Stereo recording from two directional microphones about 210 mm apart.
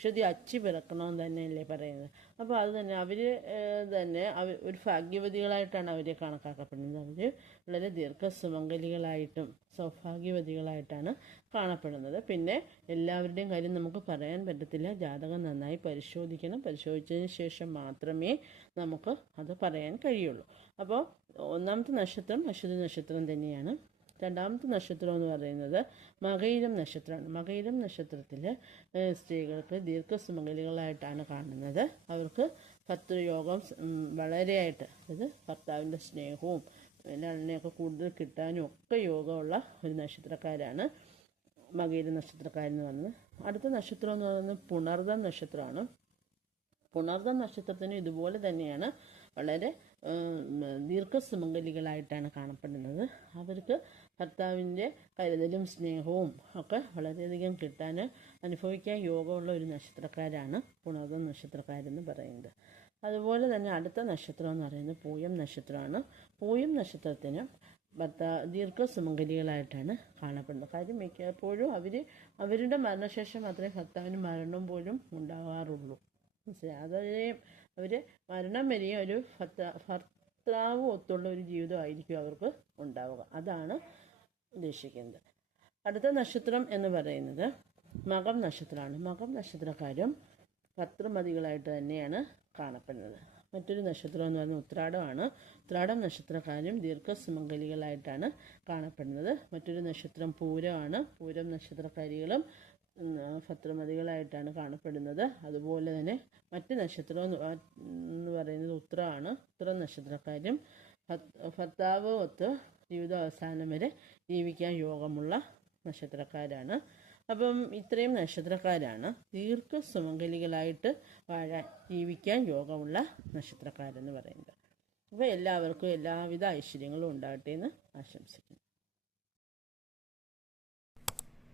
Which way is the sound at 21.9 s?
35° right (ahead or behind).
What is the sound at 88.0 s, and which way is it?
Speech, 35° right (ahead or behind).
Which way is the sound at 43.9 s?
35° right (ahead or behind).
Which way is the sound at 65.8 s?
35° right (ahead or behind).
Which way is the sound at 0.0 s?
35° right (ahead or behind).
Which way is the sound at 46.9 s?
30° right (ahead or behind).